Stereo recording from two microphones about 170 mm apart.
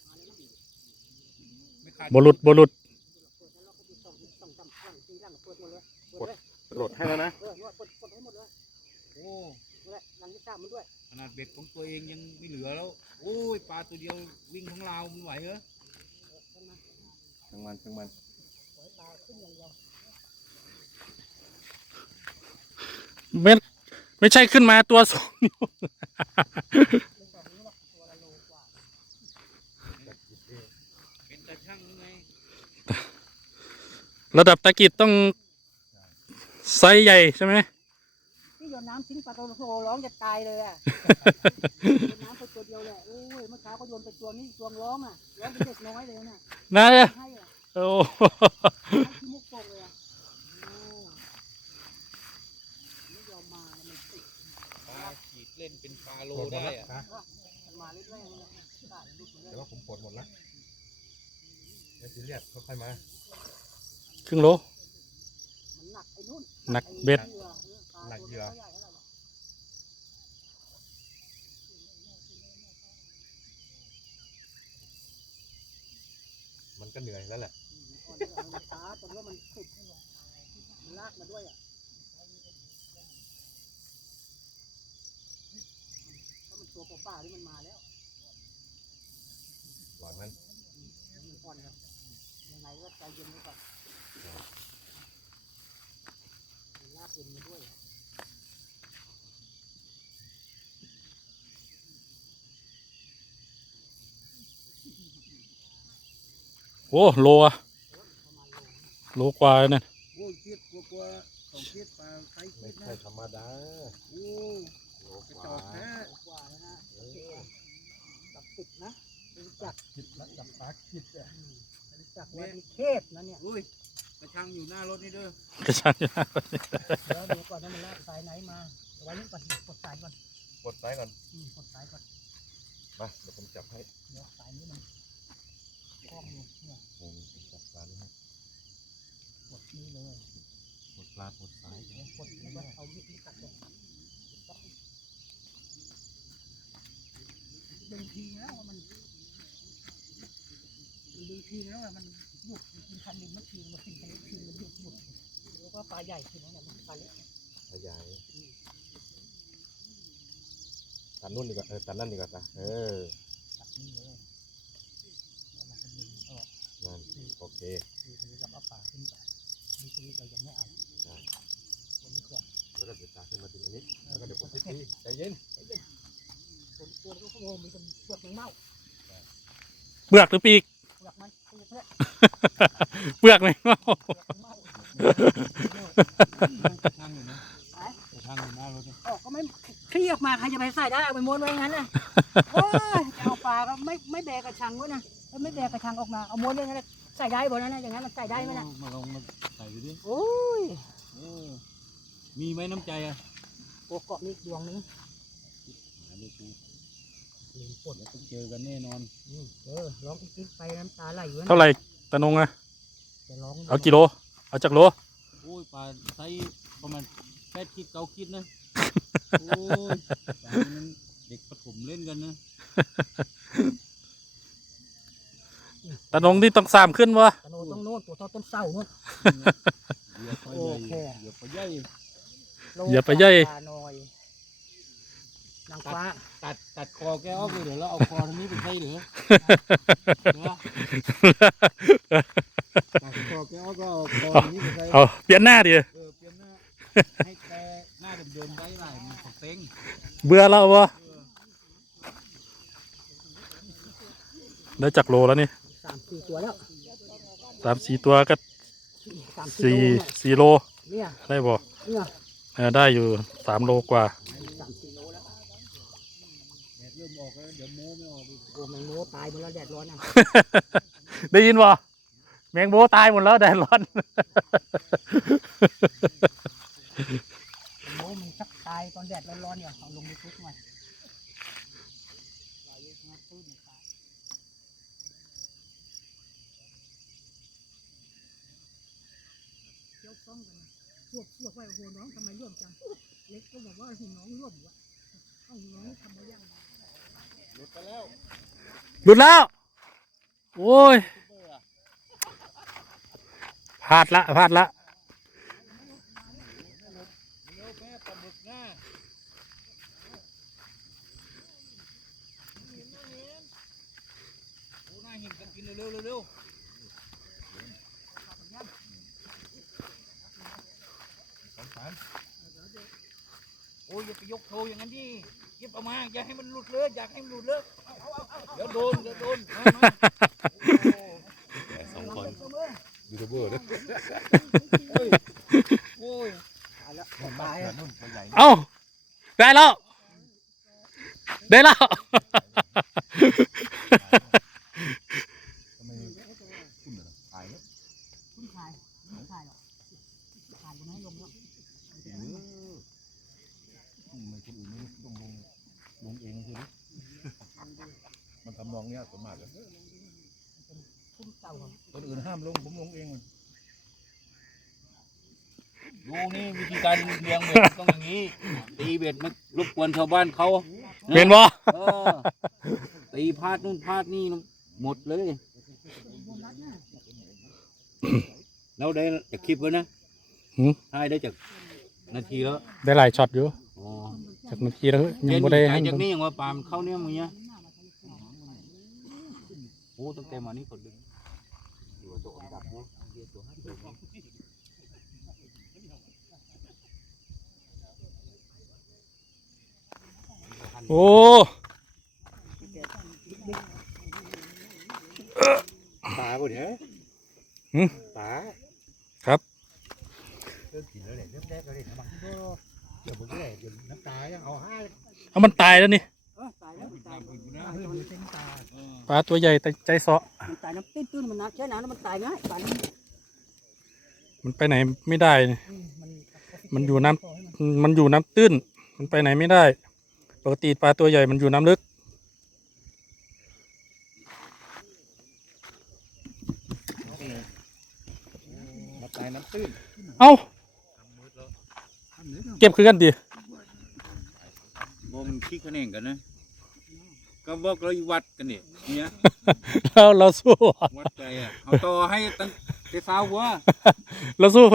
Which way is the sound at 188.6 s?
10° left (ahead or behind).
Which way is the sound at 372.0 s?
15° left (ahead or behind).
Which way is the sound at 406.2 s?
50° left (ahead or behind).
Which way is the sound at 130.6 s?
65° left (ahead or behind).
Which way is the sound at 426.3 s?
Centre (ahead or behind).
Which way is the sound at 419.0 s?
Centre (ahead or behind).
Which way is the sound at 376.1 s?
70° right (ahead or behind).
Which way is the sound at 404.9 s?
25° left (ahead or behind).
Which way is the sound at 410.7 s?
60° left (ahead or behind).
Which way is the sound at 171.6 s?
30° left (ahead or behind).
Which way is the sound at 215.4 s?
5° left (ahead or behind).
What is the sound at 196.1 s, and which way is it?
Speech, 20° left (ahead or behind).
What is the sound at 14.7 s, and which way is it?
Cricket, 55° left (ahead or behind).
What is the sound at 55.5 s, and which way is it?
Cricket, 60° left (ahead or behind).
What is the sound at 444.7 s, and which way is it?
Cricket, 10° left (ahead or behind).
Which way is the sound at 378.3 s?
50° right (ahead or behind).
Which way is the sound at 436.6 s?
5° right (ahead or behind).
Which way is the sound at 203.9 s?
10° left (ahead or behind).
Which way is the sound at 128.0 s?
10° left (ahead or behind).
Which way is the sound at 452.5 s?
10° left (ahead or behind).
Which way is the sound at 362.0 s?
50° right (ahead or behind).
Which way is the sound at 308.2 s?
15° left (ahead or behind).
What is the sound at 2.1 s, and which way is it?
Speech, 10° left (ahead or behind).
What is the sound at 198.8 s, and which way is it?
Speech, 10° left (ahead or behind).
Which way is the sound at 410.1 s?
10° left (ahead or behind).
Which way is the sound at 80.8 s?
5° right (ahead or behind).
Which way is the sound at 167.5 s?
5° left (ahead or behind).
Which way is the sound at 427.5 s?
Centre (ahead or behind).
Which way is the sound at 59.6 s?
40° left (ahead or behind).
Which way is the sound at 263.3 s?
5° left (ahead or behind).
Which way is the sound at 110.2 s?
70° left (ahead or behind).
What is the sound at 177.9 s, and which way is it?
Speech, 20° left (ahead or behind).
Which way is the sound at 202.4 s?
Centre (ahead or behind).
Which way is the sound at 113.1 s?
20° left (ahead or behind).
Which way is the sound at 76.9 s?
55° left (ahead or behind).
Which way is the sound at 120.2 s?
60° left (ahead or behind).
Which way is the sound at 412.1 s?
5° left (ahead or behind).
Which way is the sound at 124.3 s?
70° left (ahead or behind).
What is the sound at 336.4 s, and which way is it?
Wild animals, 10° left (ahead or behind).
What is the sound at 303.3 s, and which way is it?
Speech, 10° left (ahead or behind).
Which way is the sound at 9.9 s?
30° right (ahead or behind).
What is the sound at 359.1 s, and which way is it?
Cricket, 45° right (ahead or behind).